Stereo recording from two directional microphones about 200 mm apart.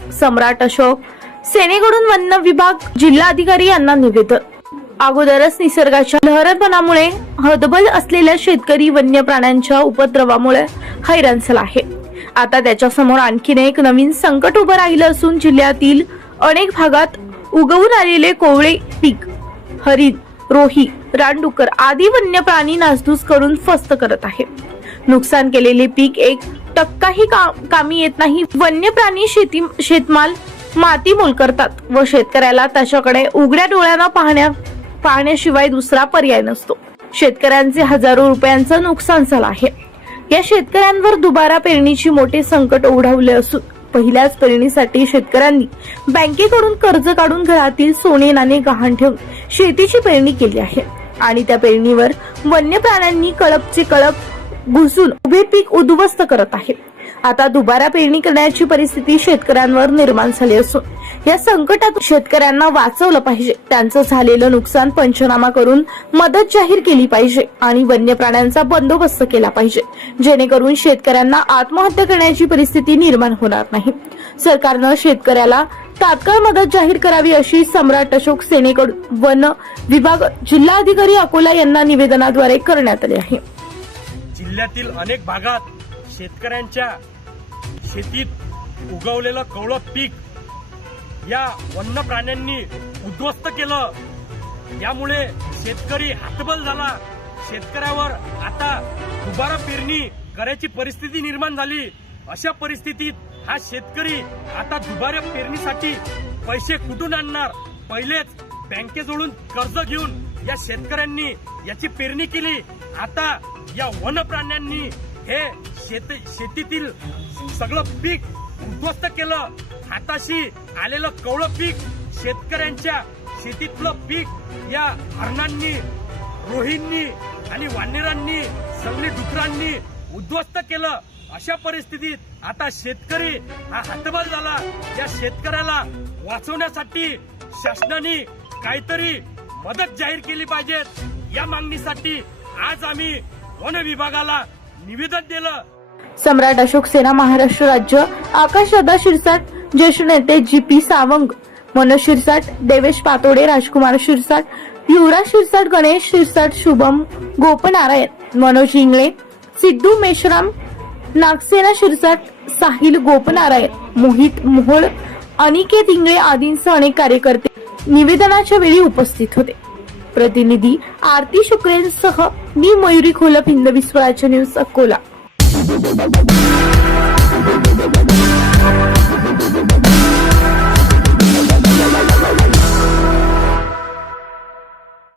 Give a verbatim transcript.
सम्राट Ashok सेनेकडून one विभाग जिल्हाधिकारी यांना निवेदन। अगोदरच निसर्गाच्या लहरपणामुळे हतबल असलेल्या शेतकरी वन्य प्राण्यांच्या उपद्रवामुळे हैराण झाला आहे। आता त्याच्या समोर आणखीन एक नवीन संकट उभं राहिलं असून जिल्ह्यातील अनेक भागात उगवून आलेले कोवळे पीक, हरिण, रोही, रानडुक्कर आदी वन्य प्राणी नासधूस करून फस्त करत आहे। नुकसान केलेले पीक एक टक्काही कामी येत नाही। वन्य प्राणी शेती शेतमाल मातीमोल करतात व शेतकऱ्याला त्याच्याकडे उघड्या डोळ्यानं पाहण्या पाहण्याशिवाय दुसरा पर्याय नसतो। शेतकऱ्यांचे हजारो रुपयांचं नुकसान झालं आहे। या शेतकऱ्यांवर दुबारा पेरणीची मोठे संकट ओढवले असून पहिल्याच पेरणीसाठी शेतकऱ्यांनी बँकेकडून कर्ज काढून घरातील सोने नाणे गहाण ठेवून शेतीची पेरणी केली आहे आणि त्या पेरणीवर वन्य प्राण्यांनी कळपचे कळप घुसून उभे पीक उद्ध्वस्त करत आहे। आता दुबारा पेरणी करण्याची परिस्थिती शेतकऱ्यांवर निर्माण झाली असून या संकटातून शेतकऱ्यांना वाचवलं पाहिजे। त्यांचं झालेलं नुकसान पंचनामा करून मदत जाहीर केली पाहिजे आणि वन्य प्राण्यांचा बंदोबस्त केला पाहिजे, जेणेकरून शेतकऱ्यांना आत्महत्या करण्याची परिस्थिती निर्माण होणार नाही। सरकारनं शेतकऱ्याला तात्काळ मदत जाहीर करावी अशी सम्राट अशोक सेनेकडून वन विभाग जिल्हाधिकारी अकोला यांना निवेदनाद्वारे करण्यात आले आहे। जिल्ह्यातील अनेक भागात शेतकऱ्यांच्या शेतीत उगवलेलं कवळं पीक या वन्य प्राण्यांनी उद्ध्वस्त केलं। यामुळे शेतकरी हतबल झाला। शेतकऱ्यावर आता दुबारा पेरणी करायची परिस्थिती निर्माण झाली। अशा परिस्थितीत हा शेतकरी आता दुबारा पेरणीसाठी पैसे कुठून आणणार? पहिलेच बँकेजवळून कर्ज घेऊन या शेतकऱ्यांनी याची पेरणी केली। आता या वन्य प्राण्यांनी हे शेत शेतीतील सगळं पीक उद्ध्वस्त केलं। हाताशी आलेलं कवळं पीक, शेतकऱ्यांच्या शेतीतलं पीक या हरणांनी, रोहींनी आणि वानरांनी, सगळी डुकरांनी उद्ध्वस्त केलं। अशा परिस्थितीत आता शेतकरी हा हतबल झाला। या शेतकऱ्याला वाचवण्यासाठी शासनाने काहीतरी मदत जाहीर केली पाहिजे। या मागणीसाठी आज आम्ही वन विभागाला निवेदन दिलं। सम्राट अशोक सेना महाराष्ट्र राज्य आकाशदादा शिरसाट, ज्येष्ठ नेते जी पी सावंग, मनोज शिरसाट, देवेश पातोडे, राजकुमार शिरसाट, युवराज शिरसाट, गणेश शिरसाट, शुभम गोपनारायण, मनोज इंगळे, सिद्धू मेश्राम, नागसेना शिरसाट, साहिल गोपनारायण, मोहित मोहोळ, अनिकेत इंगळे आदींसह अनेक कार्यकर्ते निवेदनाच्या वेळी उपस्थित होते। प्रतिनिधी आरती शुक्रेंसह मी मयुरी खोलप, हिंदवी स्वराज्य न्यूज अकोला।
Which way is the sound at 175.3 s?
Centre (ahead or behind).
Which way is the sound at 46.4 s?
10° left (ahead or behind).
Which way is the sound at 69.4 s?
20° left (ahead or behind).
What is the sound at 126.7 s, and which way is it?
A man's voice, 15° left (ahead or behind).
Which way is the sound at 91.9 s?
10° left (ahead or behind).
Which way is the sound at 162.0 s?
25° left (ahead or behind).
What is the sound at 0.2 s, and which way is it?
A woman's voice, centre (ahead or behind).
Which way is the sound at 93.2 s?
10° left (ahead or behind).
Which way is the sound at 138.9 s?
10° left (ahead or behind).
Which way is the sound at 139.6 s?
15° left (ahead or behind).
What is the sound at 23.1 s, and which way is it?
A woman's voice, centre (ahead or behind).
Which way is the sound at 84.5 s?
10° left (ahead or behind).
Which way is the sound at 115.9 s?
10° left (ahead or behind).